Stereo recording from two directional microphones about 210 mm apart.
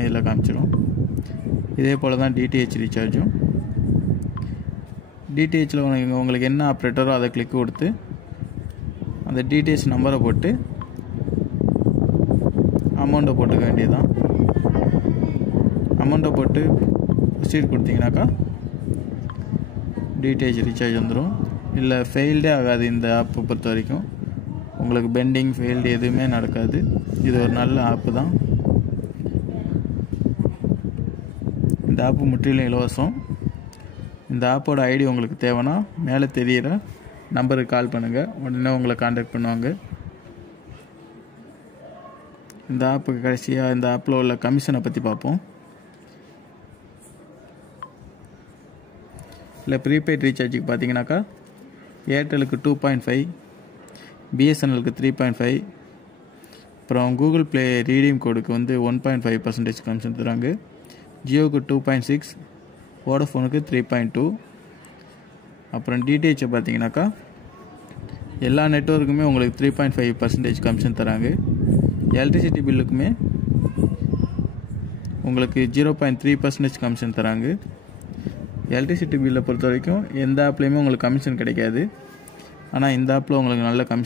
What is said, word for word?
இதில் காமிச்சிடும். இதே போல் தான் டிடிஹெச் ரீசார்ஜும். டிடிஹெச்சில் உங்களுக்கு உங்களுக்கு என்ன ஆப்ரேட்டரோ அதை கிளிக் கொடுத்து அந்த டிடிஹெச் நம்பரை போட்டு அமௌண்ட்டை போட்டுக்க வேண்டியதுதான். அமௌண்ட்டை போட்டு ப்ரொசீட் கொடுத்தீங்கன்னாக்கா டிடிஹெச் ரீசார்ஜ் வந்துடும். இல்லை ஃபெயில்டே ஆகாது. இந்த ஆப்பை பொறுத்த வரைக்கும் உங்களுக்கு பெண்டிங் ஃபெயில்டு எதுவுமே நடக்காது. இது ஒரு நல்ல ஆப்பு தான். இந்த ஆப்பு முற்றிலும் இலவசம். இந்த ஆப்போட ஐடி உங்களுக்கு தேவைன்னா மேலே தெரிகிற நம்பருக்கு கால் பண்ணுங்கள், உடனே உங்களை கான்டாக்ட் பண்ணுவாங்க. இந்த ஆப்புக்கு கடைசியாக இந்த ஆப்பில் உள்ள கமிஷனை பற்றி பார்ப்போம். இல்லை ப்ரீபெய்ட் ரீசார்ஜுக்கு பார்த்தீங்கன்னாக்கா ஏர்டெலுக்கு two point five, பிஎஸ்என்எலுக்கு three point five, அப்புறம் கூகுள் ப்ளே ரீடீம் கோடுக்கு வந்து one point five percentage commission தராங்க. ஜியோவுக்கு two point six, வோடஃபோனுக்கு three point two. அப்புறம் டிடிஹெச்சை பார்த்தீங்கன்னாக்கா எல்லா நெட்வொர்க்குமே உங்களுக்கு three point five percentage commission தராங்க. எலக்ட்ரிசிட்டி பில்லுக்குமே உங்களுக்கு zero point three percentage commission தராங்க. எலக்ட்ரிசிட்டி பில்லை பொறுத்த வரைக்கும் எந்த ஆப்லேயுமே உங்களுக்கு கமிஷன் கிடைக்காது. ஆனால் இந்த ஆப்பில் உங்களுக்கு நல்ல கமிஷன்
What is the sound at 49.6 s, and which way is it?
Speech, 50° left (ahead or behind).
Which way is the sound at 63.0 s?
50° left (ahead or behind).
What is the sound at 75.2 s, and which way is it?
Speech, 50° left (ahead or behind).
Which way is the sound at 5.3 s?
50° left (ahead or behind).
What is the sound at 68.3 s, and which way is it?
Speech, 45° left (ahead or behind).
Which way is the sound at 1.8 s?
50° left (ahead or behind).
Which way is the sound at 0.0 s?
50° left (ahead or behind).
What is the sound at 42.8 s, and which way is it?
Speech, 50° left (ahead or behind).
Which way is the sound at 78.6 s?
50° left (ahead or behind).